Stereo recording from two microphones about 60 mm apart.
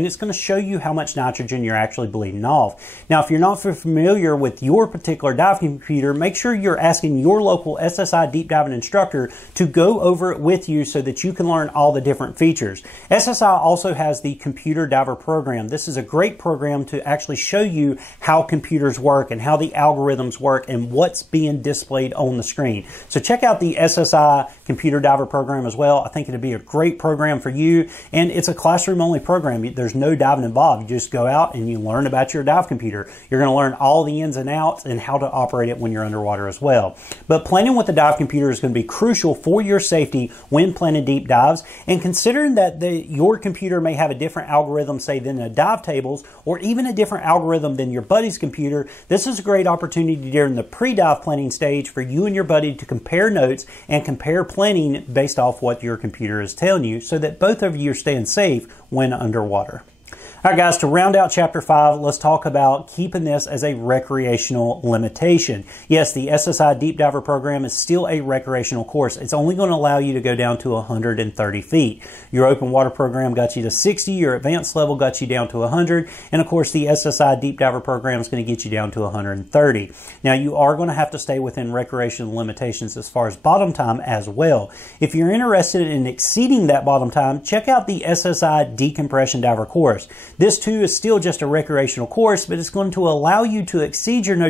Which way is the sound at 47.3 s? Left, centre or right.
Left.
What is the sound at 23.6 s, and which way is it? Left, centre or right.
Speech, left.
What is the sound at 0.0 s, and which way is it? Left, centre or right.
Speech, left.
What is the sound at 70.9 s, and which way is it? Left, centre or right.
Speech, left.